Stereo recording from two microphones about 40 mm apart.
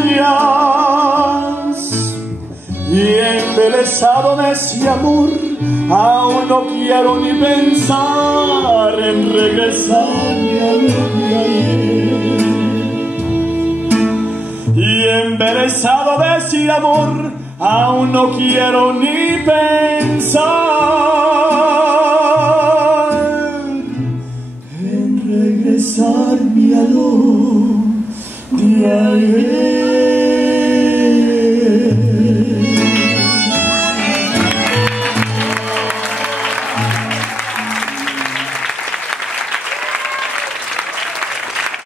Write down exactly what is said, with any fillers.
Y embelesado de ese amor, aún no quiero ni pensar en regresar a mi ayer. Y embelesado de ese amor, aún no quiero ni pensar en regresarme a lo de ayer.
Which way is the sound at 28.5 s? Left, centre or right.
Right.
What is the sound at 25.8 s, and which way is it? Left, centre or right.
A capella, right.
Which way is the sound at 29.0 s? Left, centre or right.
Right.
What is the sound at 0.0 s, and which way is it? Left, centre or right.
Music, right.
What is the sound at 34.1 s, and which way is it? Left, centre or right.
Music, right.